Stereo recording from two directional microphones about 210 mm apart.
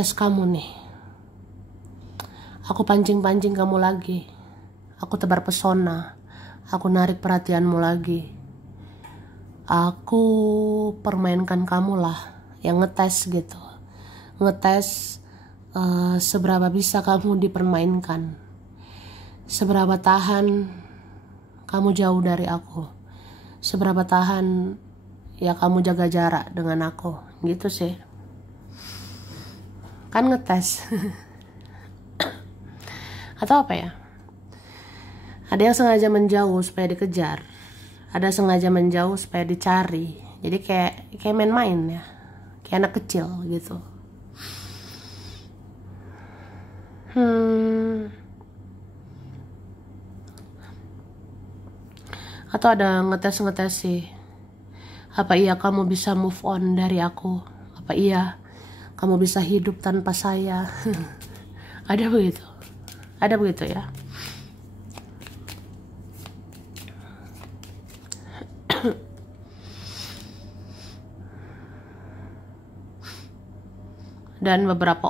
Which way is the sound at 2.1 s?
25° right (ahead or behind).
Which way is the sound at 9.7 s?
15° right (ahead or behind).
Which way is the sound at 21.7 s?
30° right (ahead or behind).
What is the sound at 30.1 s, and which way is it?
A woman's voice, 5° right (ahead or behind).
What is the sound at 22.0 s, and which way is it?
A woman's voice, 20° right (ahead or behind).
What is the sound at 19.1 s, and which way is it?
Speech, 30° right (ahead or behind).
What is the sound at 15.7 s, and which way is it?
Speech, 30° right (ahead or behind).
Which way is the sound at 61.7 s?
5° right (ahead or behind).